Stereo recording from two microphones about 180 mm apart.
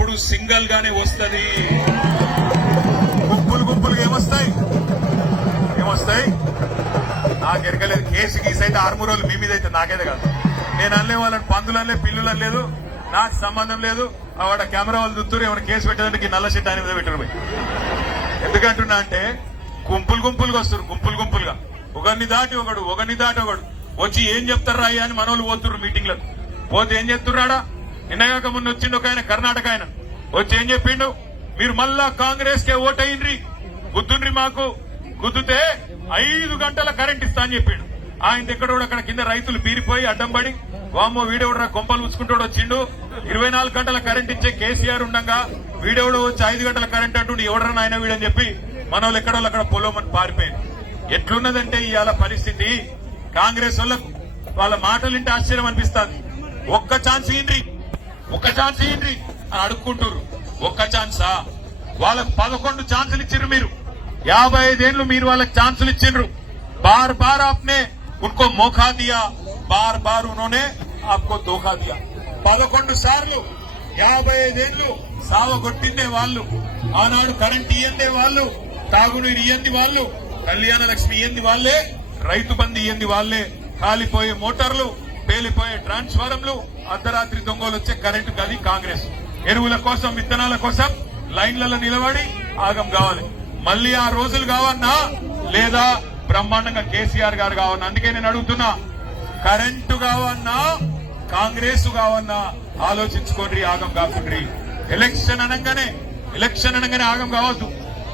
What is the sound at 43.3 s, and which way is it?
A man's voice, 10° left (ahead or behind).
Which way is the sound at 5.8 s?
15° left (ahead or behind).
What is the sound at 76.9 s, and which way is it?
A man's voice, 35° right (ahead or behind).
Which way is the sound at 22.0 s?
15° left (ahead or behind).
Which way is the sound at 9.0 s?
15° left (ahead or behind).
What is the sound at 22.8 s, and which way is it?
A man's voice, 5° left (ahead or behind).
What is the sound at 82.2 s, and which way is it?
A man's voice, centre (ahead or behind).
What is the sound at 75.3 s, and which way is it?
A man's voice, 35° left (ahead or behind).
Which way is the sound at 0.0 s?
90° right.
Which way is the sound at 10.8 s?
10° left (ahead or behind).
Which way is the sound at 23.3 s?
15° left (ahead or behind).